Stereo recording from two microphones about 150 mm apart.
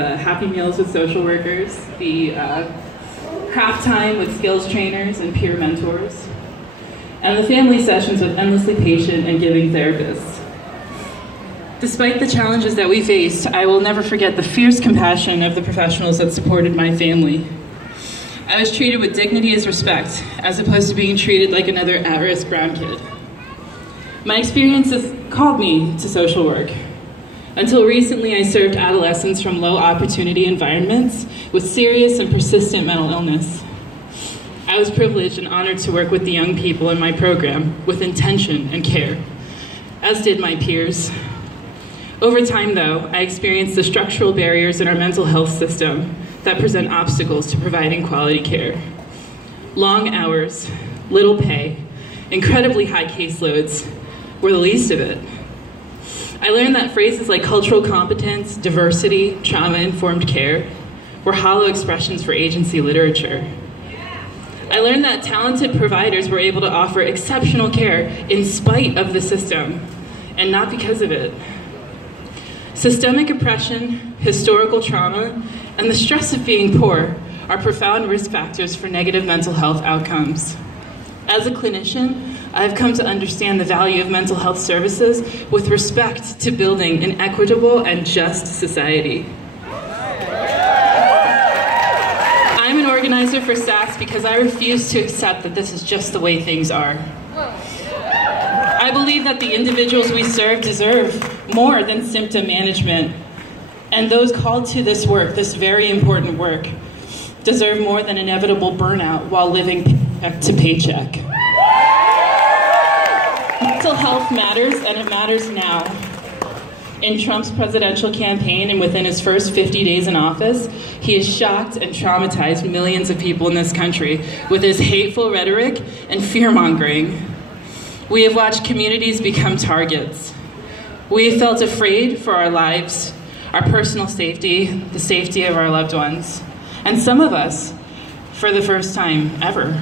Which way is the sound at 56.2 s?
65° left (ahead or behind).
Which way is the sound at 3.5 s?
65° left (ahead or behind).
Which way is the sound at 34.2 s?
60° left (ahead or behind).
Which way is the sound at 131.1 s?
70° left (ahead or behind).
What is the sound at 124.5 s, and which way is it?
A man's voice, 90° left.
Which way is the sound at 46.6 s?
65° left (ahead or behind).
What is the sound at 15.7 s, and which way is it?
Speech, 90° right.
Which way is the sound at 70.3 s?
55° left (ahead or behind).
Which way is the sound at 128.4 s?
80° left.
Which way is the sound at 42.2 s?
60° left (ahead or behind).